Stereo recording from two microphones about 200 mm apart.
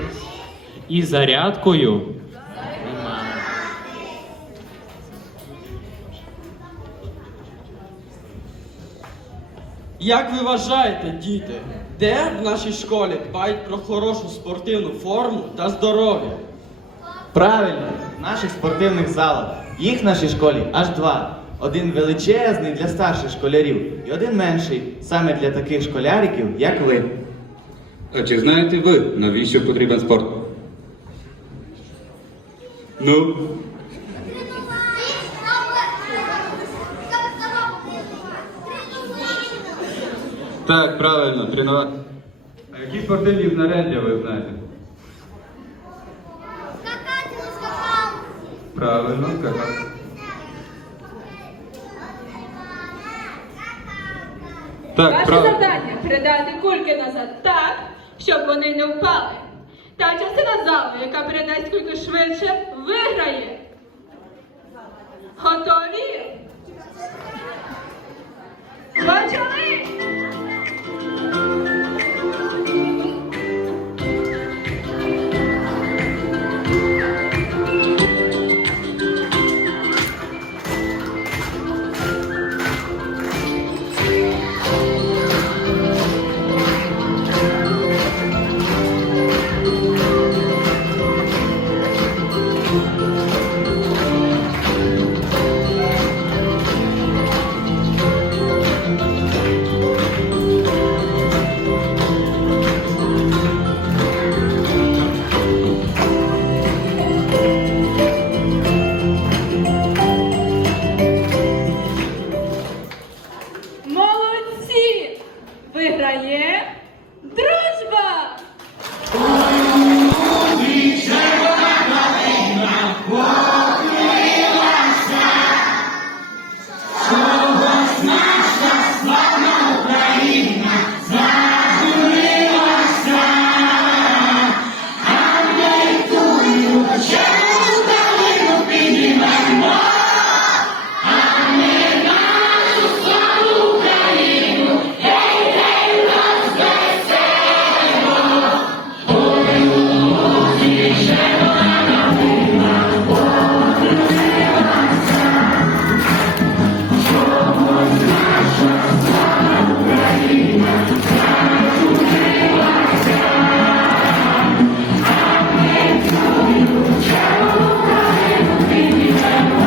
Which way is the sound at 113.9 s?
45° right (ahead or behind).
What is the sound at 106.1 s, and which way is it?
Music, 50° right (ahead or behind).